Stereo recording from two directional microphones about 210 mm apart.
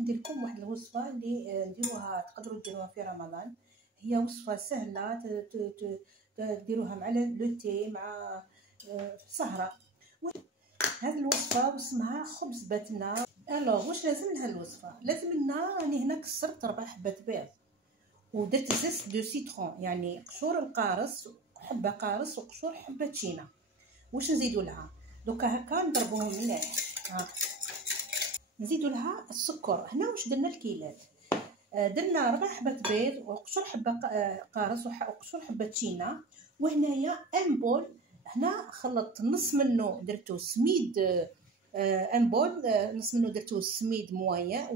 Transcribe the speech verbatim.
ندير لكم واحد الوصفه اللي نديروها تقدروا ديروها في رمضان. هي وصفه سهله تديروها مع لو تي مع سهره. هذه الوصفه اسمها خبز باتنا. الوغ واش لازم لها الوصفه؟ لازم لنا راني هنا كسرت ربع حبات بيض ودرت زيت دو سيترون، يعني قشور القارص، حبه قارص وقشور حبه تشينا. واش نزيدوا لها دوكا هكا نضربوهم مليح. ها نزيدوا لها السكر. هنا واش درنا الكيلات؟ درنا ربع حبات بيض وقشور حبه قارص وقشور حبه تشينا. وهنايا ان بول، هنا خلطت نص منه درتو سميد ان بول، نص منه درتو سميد موايا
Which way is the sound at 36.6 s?
35° right (ahead or behind).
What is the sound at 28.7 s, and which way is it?
Speech, 40° right (ahead or behind).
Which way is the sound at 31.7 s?
45° right (ahead or behind).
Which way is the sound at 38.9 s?
45° right (ahead or behind).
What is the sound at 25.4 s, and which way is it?
Speech, 45° right (ahead or behind).